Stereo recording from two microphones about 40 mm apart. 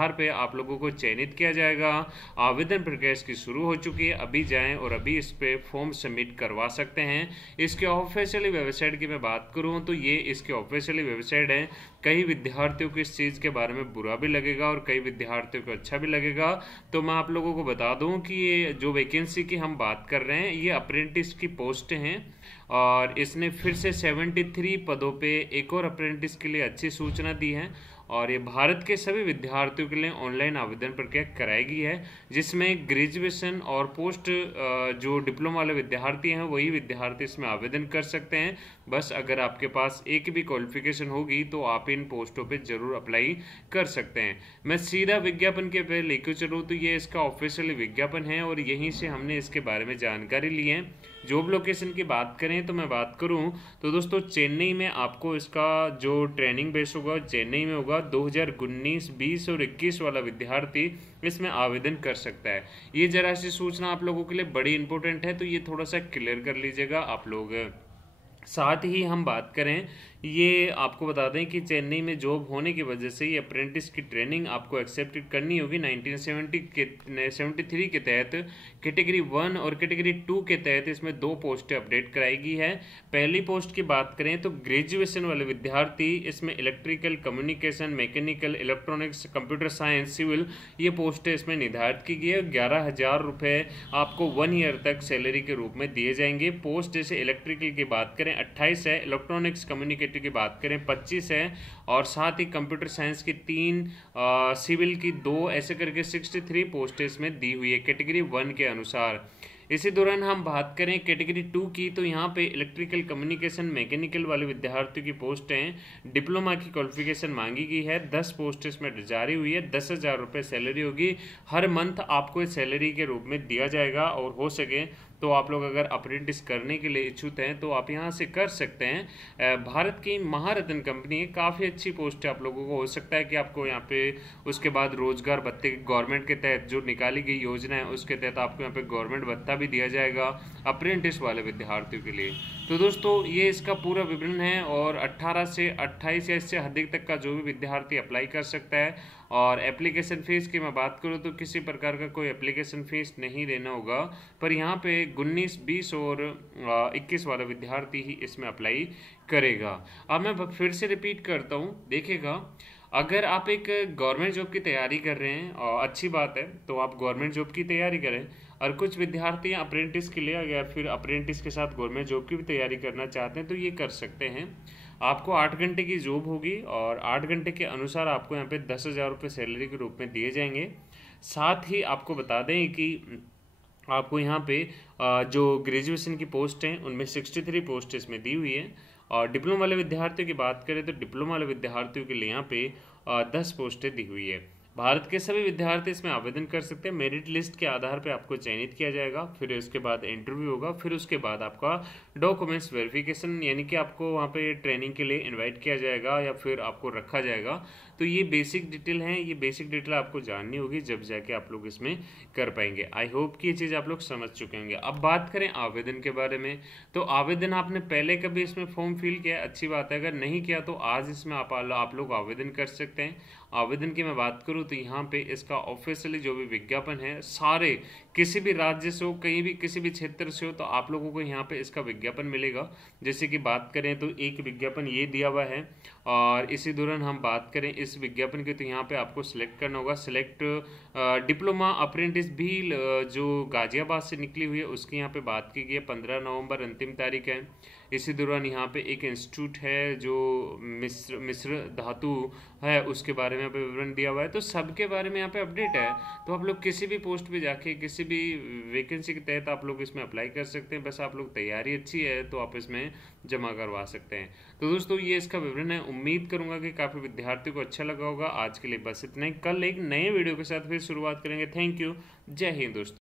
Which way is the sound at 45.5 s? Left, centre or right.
Centre.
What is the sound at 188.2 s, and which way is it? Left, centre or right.
Speech, centre.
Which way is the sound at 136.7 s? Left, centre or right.
Centre.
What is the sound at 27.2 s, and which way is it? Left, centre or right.
Speech, centre.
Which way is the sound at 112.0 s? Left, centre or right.
Centre.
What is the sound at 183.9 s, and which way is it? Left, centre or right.
Speech, centre.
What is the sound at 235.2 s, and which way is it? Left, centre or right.
Speech, centre.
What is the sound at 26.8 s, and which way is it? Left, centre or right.
Speech, centre.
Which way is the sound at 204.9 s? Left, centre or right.
Centre.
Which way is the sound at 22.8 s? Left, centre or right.
Centre.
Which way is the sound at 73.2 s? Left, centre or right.
Centre.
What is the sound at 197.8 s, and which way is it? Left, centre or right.
Speech, centre.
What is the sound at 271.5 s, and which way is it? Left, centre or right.
A man's voice, centre.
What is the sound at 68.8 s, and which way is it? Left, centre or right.
Speech, centre.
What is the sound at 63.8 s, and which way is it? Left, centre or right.
A man's voice, centre.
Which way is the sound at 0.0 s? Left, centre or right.
Centre.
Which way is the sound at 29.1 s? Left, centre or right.
Centre.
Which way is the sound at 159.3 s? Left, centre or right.
Centre.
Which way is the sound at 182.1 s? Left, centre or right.
Centre.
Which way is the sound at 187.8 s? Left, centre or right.
Centre.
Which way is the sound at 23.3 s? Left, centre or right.
Centre.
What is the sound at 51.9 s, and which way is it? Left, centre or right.
Speech, centre.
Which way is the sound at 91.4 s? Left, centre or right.
Centre.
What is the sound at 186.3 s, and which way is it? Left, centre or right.
Speech, centre.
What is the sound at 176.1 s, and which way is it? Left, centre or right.
Speech, centre.